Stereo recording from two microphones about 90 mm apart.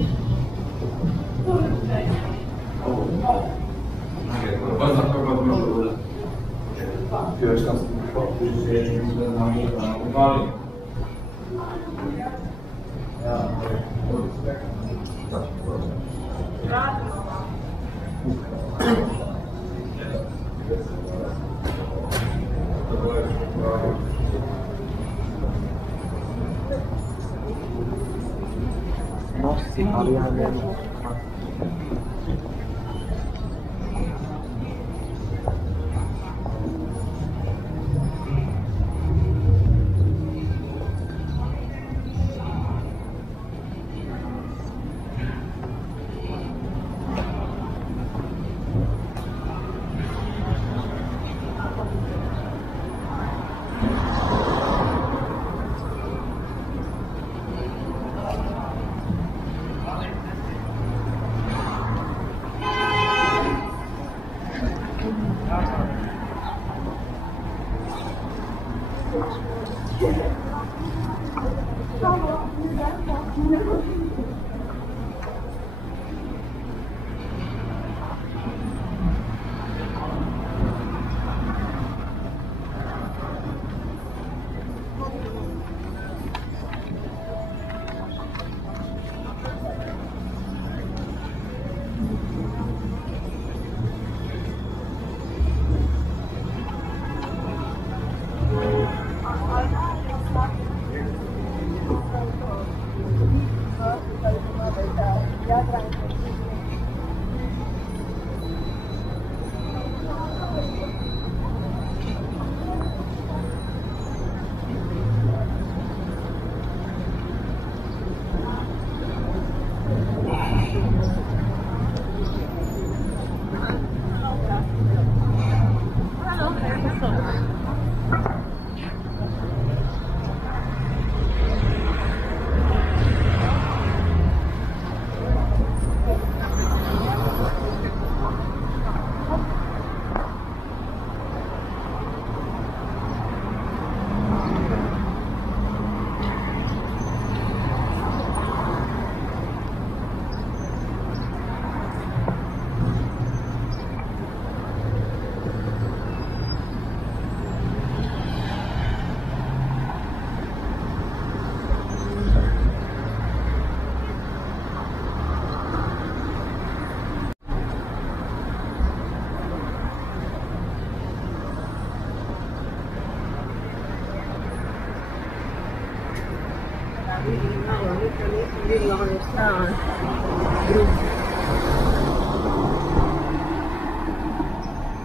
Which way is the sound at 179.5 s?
20° right (ahead or behind).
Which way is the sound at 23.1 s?
25° right (ahead or behind).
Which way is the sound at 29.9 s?
35° right (ahead or behind).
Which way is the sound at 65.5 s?
5° left (ahead or behind).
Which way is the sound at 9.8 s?
10° left (ahead or behind).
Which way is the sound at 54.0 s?
40° right (ahead or behind).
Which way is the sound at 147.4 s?
45° left (ahead or behind).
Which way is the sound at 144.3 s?
Centre (ahead or behind).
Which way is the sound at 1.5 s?
Centre (ahead or behind).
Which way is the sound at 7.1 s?
5° left (ahead or behind).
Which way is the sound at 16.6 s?
40° right (ahead or behind).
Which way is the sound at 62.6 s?
5° left (ahead or behind).